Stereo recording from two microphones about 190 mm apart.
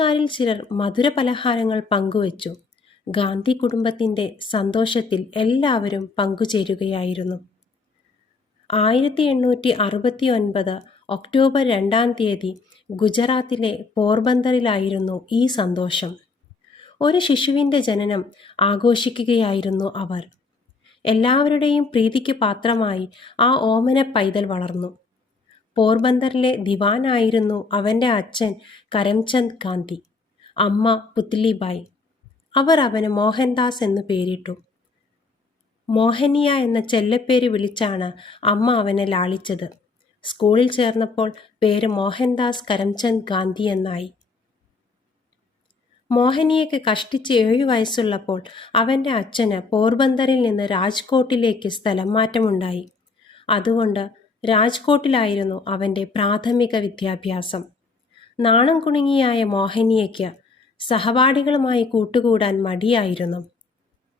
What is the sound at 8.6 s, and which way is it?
A woman's voice, 30° left (ahead or behind).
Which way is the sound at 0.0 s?
25° left (ahead or behind).